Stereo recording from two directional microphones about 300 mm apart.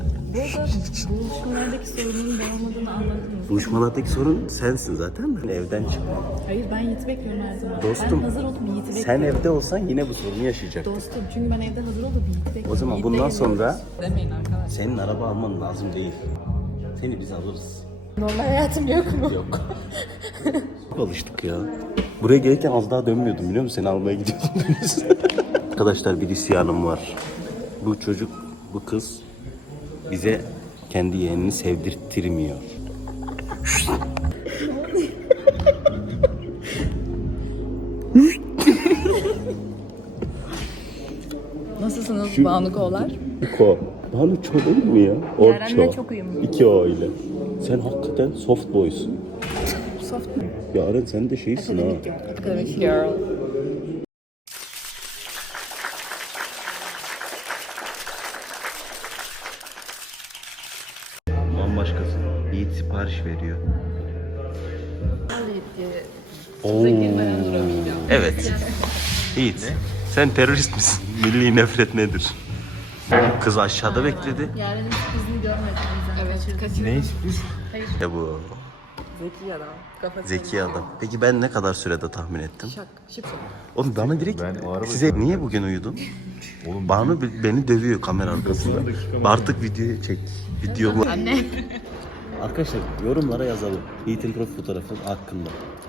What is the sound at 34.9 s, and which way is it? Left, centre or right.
Chuckle, right.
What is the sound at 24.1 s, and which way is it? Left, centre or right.
Speech, centre.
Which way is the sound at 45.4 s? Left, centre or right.
Centre.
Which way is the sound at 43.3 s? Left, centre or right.
Centre.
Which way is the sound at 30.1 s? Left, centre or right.
Centre.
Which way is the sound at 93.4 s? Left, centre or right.
Centre.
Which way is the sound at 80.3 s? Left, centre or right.
Centre.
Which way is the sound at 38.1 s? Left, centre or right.
Centre.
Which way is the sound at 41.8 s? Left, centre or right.
Centre.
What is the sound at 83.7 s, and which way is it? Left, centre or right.
Speech, centre.